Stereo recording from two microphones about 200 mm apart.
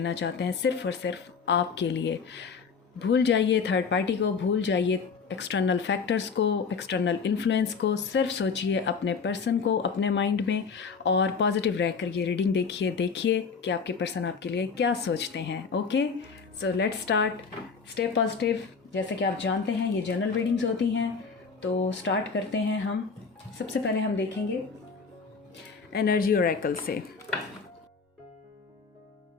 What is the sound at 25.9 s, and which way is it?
Speech, 50° left (ahead or behind).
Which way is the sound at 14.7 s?
55° left (ahead or behind).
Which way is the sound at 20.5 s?
65° left (ahead or behind).